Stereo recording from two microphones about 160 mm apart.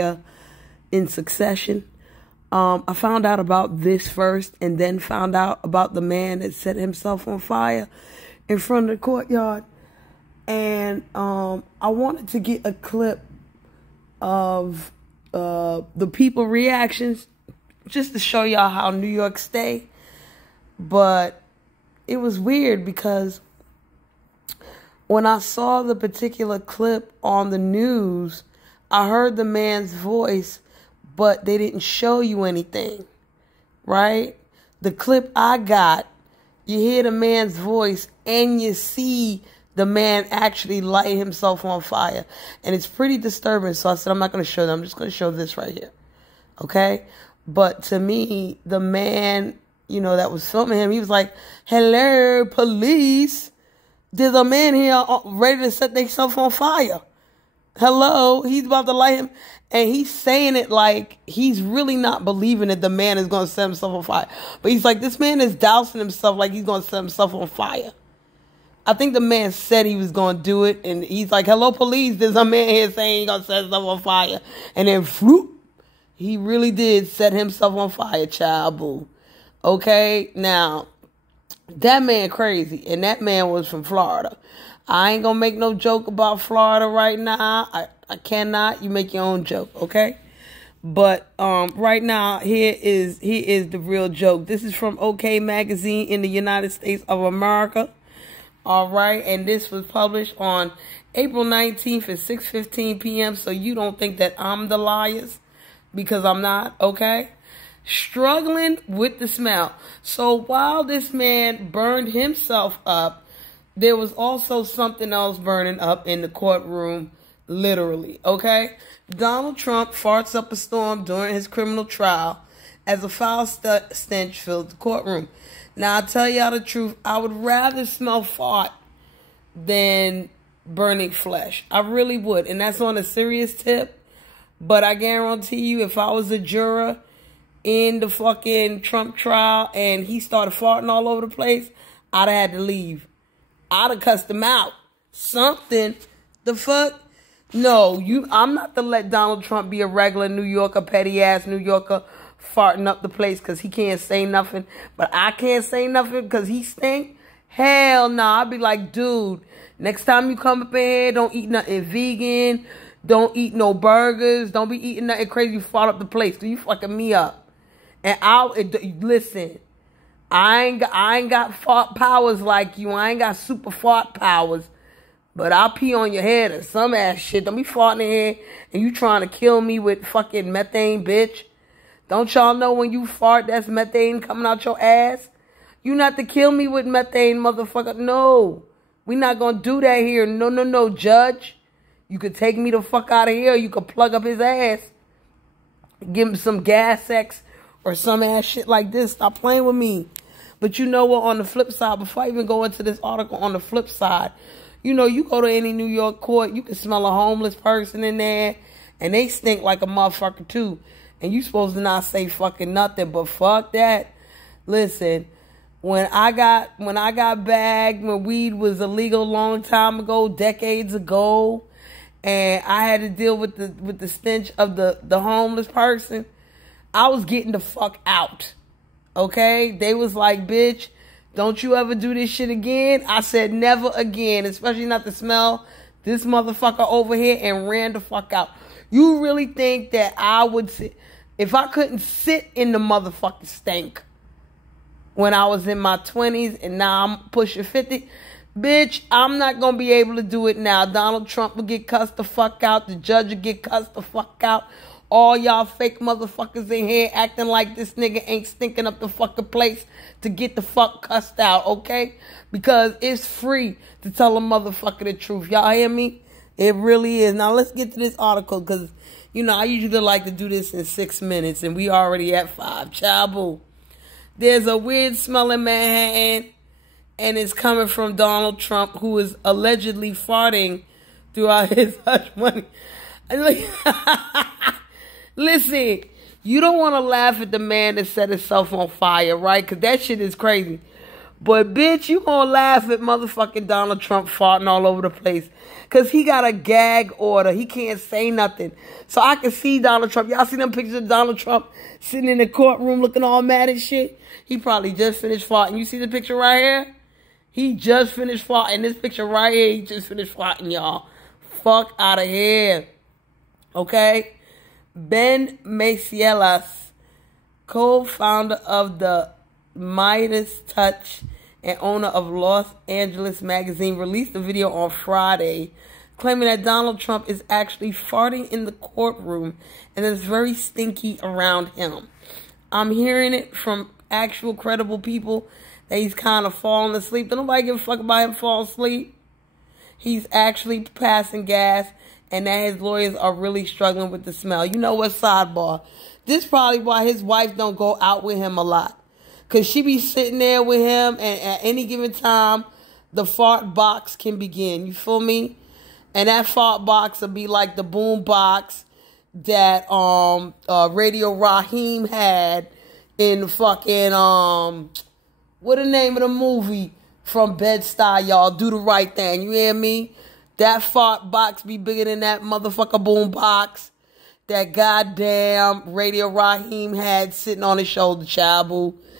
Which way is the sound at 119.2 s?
20° right (ahead or behind).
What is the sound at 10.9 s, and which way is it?
Speech, centre (ahead or behind).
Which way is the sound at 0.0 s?
Centre (ahead or behind).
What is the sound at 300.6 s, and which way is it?
Speech, centre (ahead or behind).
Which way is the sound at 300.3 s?
20° right (ahead or behind).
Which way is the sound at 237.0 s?
10° right (ahead or behind).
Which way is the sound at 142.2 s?
20° right (ahead or behind).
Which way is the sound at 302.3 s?
40° right (ahead or behind).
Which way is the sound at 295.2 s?
Centre (ahead or behind).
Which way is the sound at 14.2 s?
5° right (ahead or behind).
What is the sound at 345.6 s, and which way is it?
Speech, 35° right (ahead or behind).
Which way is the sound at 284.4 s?
15° right (ahead or behind).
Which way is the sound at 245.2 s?
10° right (ahead or behind).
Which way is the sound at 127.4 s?
20° right (ahead or behind).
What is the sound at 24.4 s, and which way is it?
Speech, 5° right (ahead or behind).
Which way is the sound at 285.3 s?
10° right (ahead or behind).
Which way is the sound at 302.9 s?
25° right (ahead or behind).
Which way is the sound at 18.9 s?
15° right (ahead or behind).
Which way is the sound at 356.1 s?
30° right (ahead or behind).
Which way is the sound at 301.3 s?
20° right (ahead or behind).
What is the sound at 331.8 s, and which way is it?
Speech, 10° right (ahead or behind).